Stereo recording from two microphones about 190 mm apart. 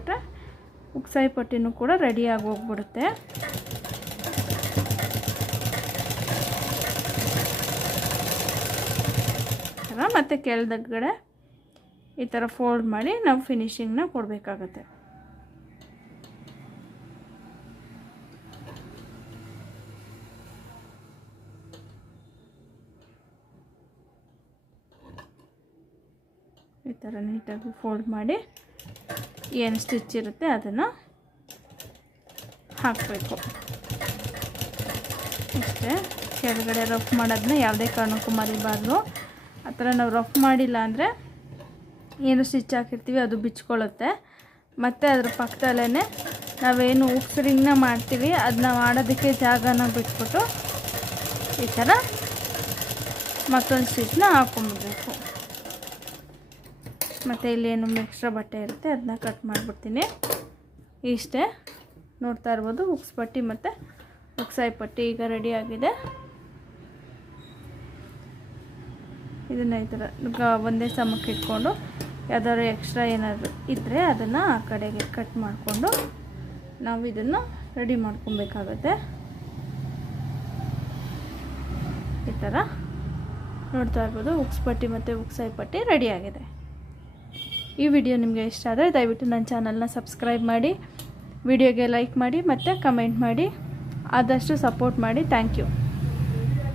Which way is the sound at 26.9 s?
5° right (ahead or behind).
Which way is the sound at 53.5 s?
5° left (ahead or behind).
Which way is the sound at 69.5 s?
15° right (ahead or behind).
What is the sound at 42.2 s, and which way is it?
Speech, 5° left (ahead or behind).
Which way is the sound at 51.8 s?
Centre (ahead or behind).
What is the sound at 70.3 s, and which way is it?
A woman's voice, centre (ahead or behind).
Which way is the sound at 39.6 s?
10° right (ahead or behind).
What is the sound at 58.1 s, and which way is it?
Speech, 10° right (ahead or behind).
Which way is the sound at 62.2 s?
15° right (ahead or behind).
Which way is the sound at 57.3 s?
Centre (ahead or behind).